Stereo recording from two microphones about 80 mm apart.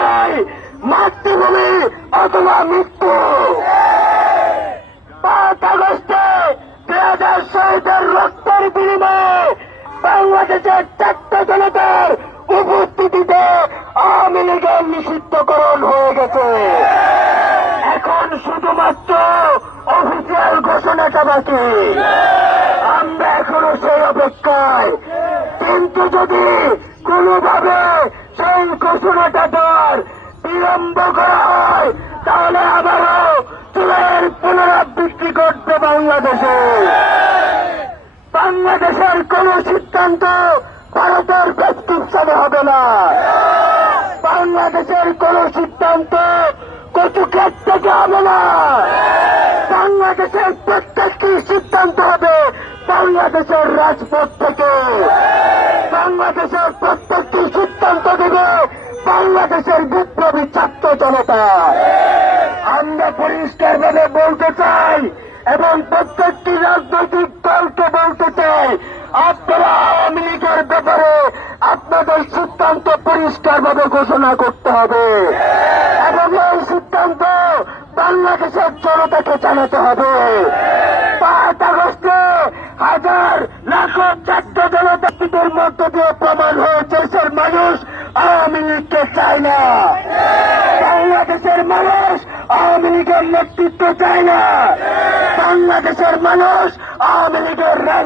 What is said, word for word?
মাতৃভূমি অথবা মৃত্যু। পাঁচ আগস্টে দুই হাজার শহীদের রক্তের বিনিময়ে বাংলাদেশের ছাত্র জনতার উপস্থিতিতে আওয়ামী লীগের নিষিদ্ধকরণ হয়ে গেছে। এখন শুধুমাত্র অফিসিয়াল ঘোষণাটা বাকি। আমরা এখনো সেই অপেক্ষায়। কিন্তু যদি কোনোভাবে সেই ঘোষণাটা দেওয়ার বিলম্ব করা হয় তাহলে আবারও জুলাইয়ের পুনরাবৃত্তি করতে বাংলাদেশে। বাংলাদেশের কোন সিদ্ধান্ত ভারতের প্রেসক্রিপশনে হবে না। বাংলাদেশের কোন সিদ্ধান্ত কচুক্ষেত থেকে হবে না। বাংলাদেশের প্রত্যেকটি সিদ্ধান্ত হবে বাংলাদেশের রাজপথ থেকে। বাংলাদেশের প্রত্যেকটি সিদ্ধান্ত দেবে বাংলাদেশের বিপ্লবী ছাত্র জনতা। আমরা পরিষ্কারভাবে বলতে চাই এবং প্রত্যেকটি রাজনৈতিক দলকে বলতে চাই, আপনারা আওয়ামী লীগের ব্যাপারে আপনাদের সিদ্ধান্ত পরিষ্কারভাবে ঘোষণা করতে হবে এবং এই সিদ্ধান্ত বাংলাদেশের জনতাকে জানাতে হবে। পাঁচ আগস্টে হাজার লাখো ছাত্র জনতার মধ্য দিয়ে প্রমাণ হয়েছে দেশের মানুষ আওয়ামী লীগকে চায় না। বাংলাদেশের মানুষ আওয়ামী লীগের নেতৃত্ব চায় না। বাংলাদেশের মানুষ আওয়ামী লীগের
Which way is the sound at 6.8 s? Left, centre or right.
Right.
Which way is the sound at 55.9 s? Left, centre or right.
Right.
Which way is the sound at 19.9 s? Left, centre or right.
Right.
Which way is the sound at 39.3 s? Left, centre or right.
Right.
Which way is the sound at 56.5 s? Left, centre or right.
Right.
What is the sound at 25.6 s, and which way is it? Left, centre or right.
Livestock, right.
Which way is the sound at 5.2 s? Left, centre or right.
Right.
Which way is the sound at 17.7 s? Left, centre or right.
Right.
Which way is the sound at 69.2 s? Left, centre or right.
Right.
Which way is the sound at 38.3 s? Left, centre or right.
Right.